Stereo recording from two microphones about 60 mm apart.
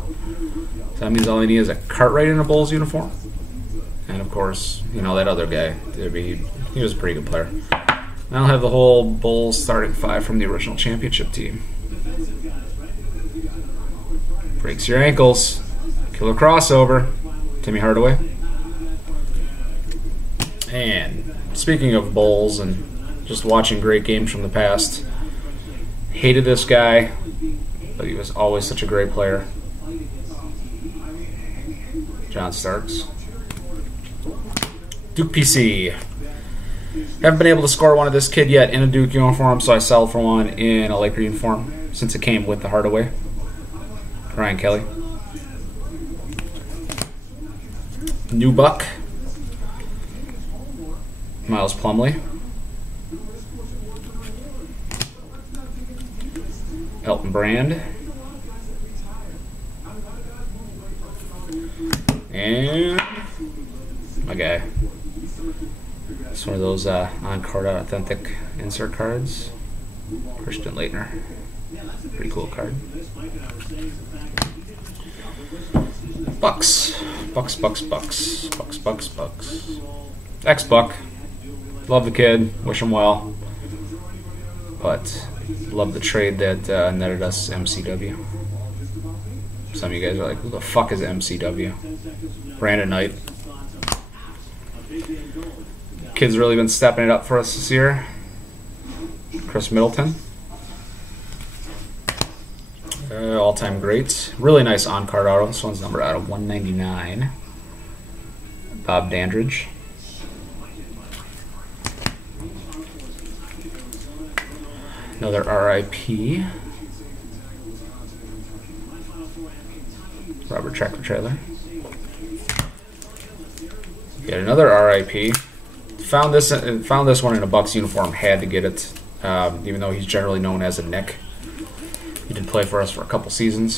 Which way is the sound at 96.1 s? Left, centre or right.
Centre.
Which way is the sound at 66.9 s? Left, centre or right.
Centre.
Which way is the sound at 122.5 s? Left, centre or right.
Left.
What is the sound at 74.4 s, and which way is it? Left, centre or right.
Speech, left.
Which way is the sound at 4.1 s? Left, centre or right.
Centre.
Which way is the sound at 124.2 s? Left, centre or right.
Centre.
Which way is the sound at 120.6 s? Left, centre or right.
Centre.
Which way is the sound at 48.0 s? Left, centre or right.
Centre.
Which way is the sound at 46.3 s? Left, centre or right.
Left.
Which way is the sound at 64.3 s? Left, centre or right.
Centre.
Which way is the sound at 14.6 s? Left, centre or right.
Centre.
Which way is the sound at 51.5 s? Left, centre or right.
Centre.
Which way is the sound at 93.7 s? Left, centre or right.
Left.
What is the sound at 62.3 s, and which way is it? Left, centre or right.
Chop, centre.